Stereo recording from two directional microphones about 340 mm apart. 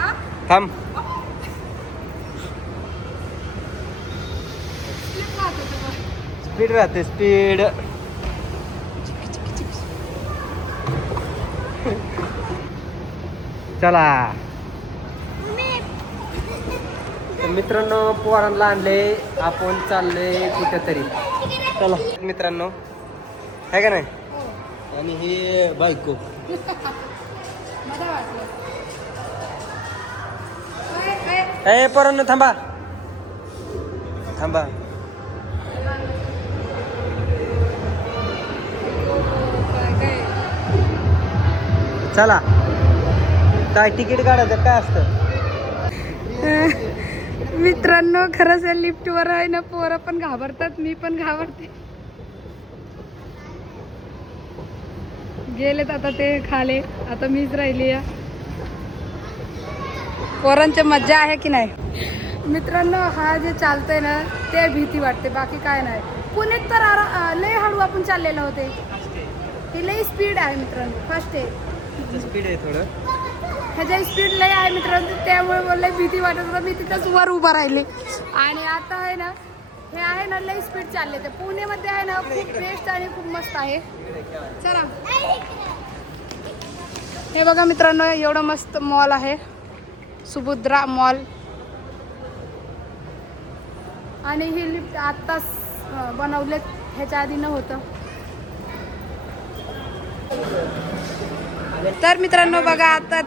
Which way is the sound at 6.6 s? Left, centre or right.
Centre.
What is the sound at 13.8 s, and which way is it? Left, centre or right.
Speech, centre.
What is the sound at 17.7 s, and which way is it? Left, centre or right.
Speech, centre.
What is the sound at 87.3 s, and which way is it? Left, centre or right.
A man's voice, centre.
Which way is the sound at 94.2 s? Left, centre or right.
Centre.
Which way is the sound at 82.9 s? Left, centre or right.
Centre.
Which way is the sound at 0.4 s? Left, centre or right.
Centre.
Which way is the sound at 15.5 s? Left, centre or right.
Right.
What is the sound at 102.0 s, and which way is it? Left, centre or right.
A man's voice, centre.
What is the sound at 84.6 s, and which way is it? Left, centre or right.
Speech, left.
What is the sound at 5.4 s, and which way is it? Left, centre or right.
Vehicle, centre.